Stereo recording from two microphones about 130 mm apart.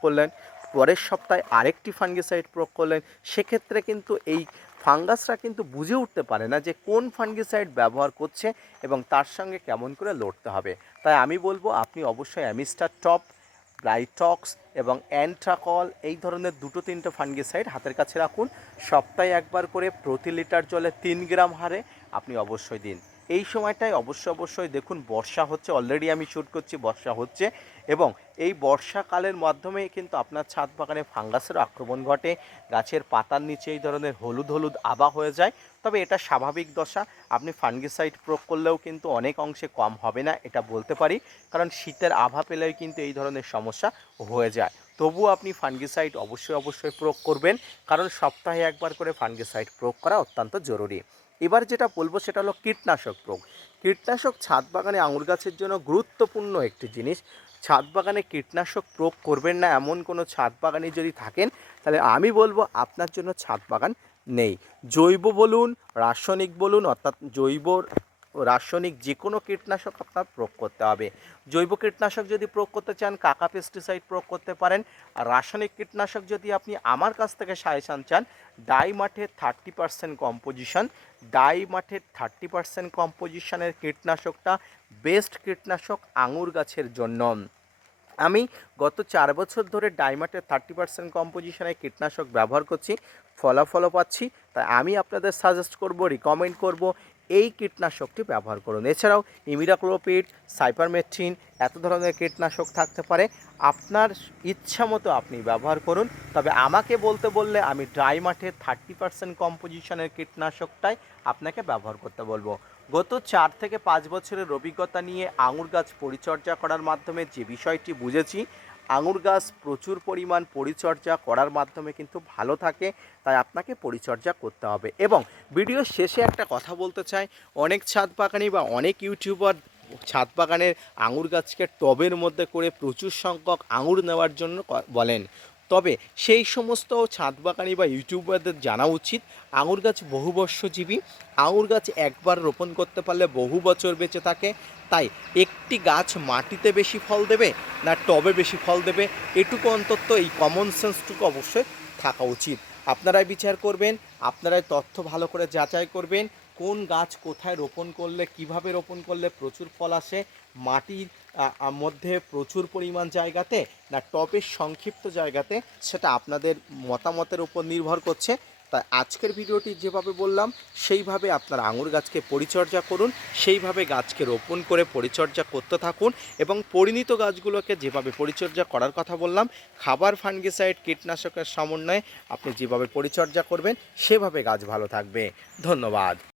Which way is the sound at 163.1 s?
60° left (ahead or behind).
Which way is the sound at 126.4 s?
Centre (ahead or behind).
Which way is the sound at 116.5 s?
Centre (ahead or behind).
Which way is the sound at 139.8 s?
15° left (ahead or behind).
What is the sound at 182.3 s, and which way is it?
Speech, 15° left (ahead or behind).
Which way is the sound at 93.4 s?
15° right (ahead or behind).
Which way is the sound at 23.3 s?
5° right (ahead or behind).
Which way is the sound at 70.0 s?
Centre (ahead or behind).